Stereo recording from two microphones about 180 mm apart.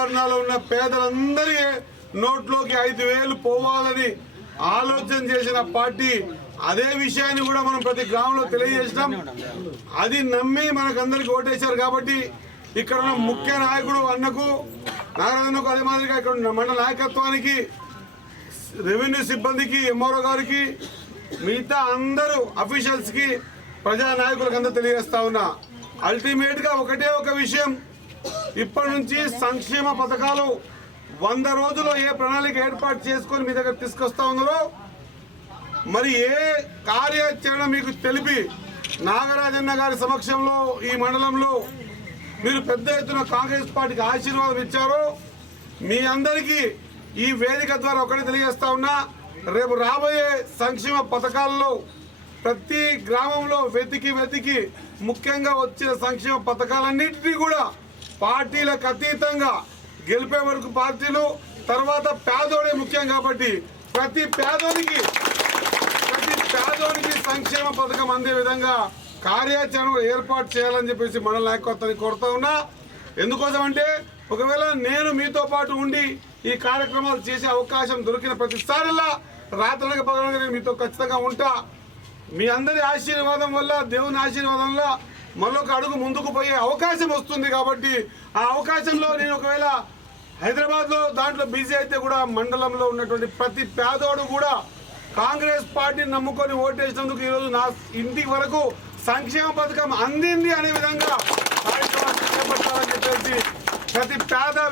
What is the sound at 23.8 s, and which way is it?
A man's voice, 20° right (ahead or behind).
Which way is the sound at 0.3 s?
20° right (ahead or behind).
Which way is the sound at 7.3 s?
20° right (ahead or behind).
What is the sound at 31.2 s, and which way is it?
A man's voice, 20° right (ahead or behind).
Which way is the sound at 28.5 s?
20° right (ahead or behind).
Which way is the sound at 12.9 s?
20° right (ahead or behind).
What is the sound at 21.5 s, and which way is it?
A man's voice, 20° right (ahead or behind).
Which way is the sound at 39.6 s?
20° right (ahead or behind).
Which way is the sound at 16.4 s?
20° right (ahead or behind).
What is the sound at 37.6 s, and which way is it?
Speech, 20° right (ahead or behind).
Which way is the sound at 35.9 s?
20° right (ahead or behind).